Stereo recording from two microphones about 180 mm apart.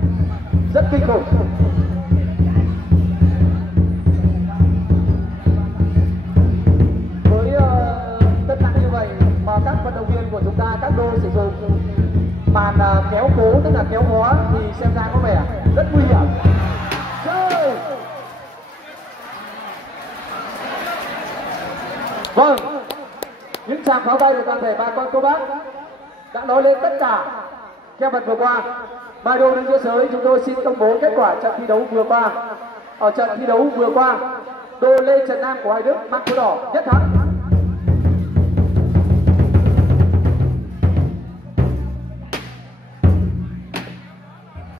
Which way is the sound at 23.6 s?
25° right (ahead or behind).